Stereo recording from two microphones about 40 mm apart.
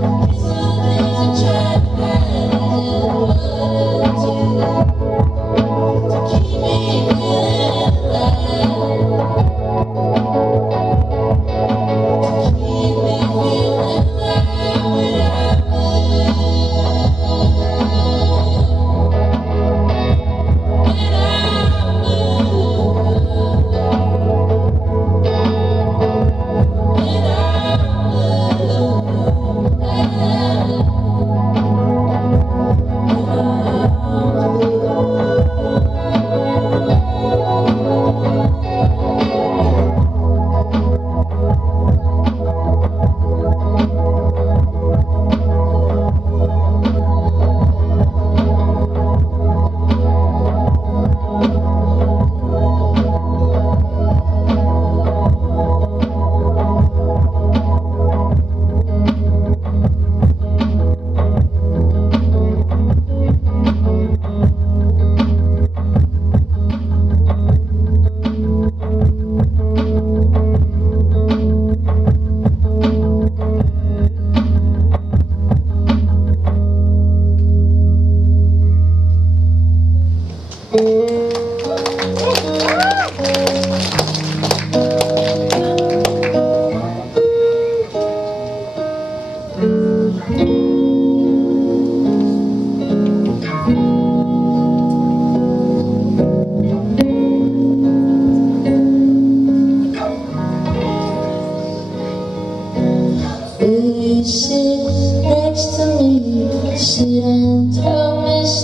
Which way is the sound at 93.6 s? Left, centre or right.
Centre.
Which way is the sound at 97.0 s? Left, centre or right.
Centre.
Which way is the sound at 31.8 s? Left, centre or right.
Centre.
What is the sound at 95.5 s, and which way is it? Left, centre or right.
Music, centre.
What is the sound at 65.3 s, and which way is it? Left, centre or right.
Music, centre.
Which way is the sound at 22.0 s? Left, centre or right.
Centre.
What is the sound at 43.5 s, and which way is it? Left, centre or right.
Organ, centre.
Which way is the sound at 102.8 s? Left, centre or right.
Centre.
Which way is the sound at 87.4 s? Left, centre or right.
Centre.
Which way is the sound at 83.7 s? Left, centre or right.
Centre.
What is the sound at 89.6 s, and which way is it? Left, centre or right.
Music, centre.